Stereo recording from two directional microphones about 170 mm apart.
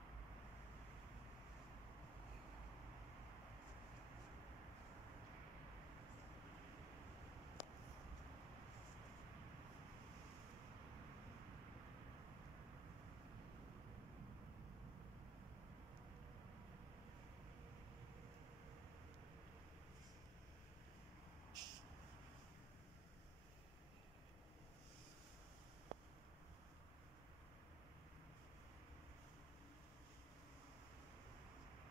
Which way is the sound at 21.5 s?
25° right (ahead or behind).